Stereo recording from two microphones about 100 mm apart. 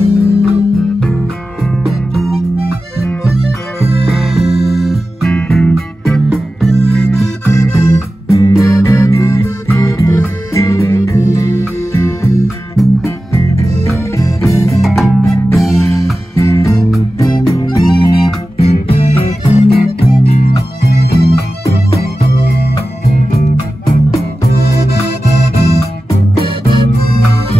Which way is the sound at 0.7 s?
5° left (ahead or behind).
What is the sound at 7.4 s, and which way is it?
Music, 30° left (ahead or behind).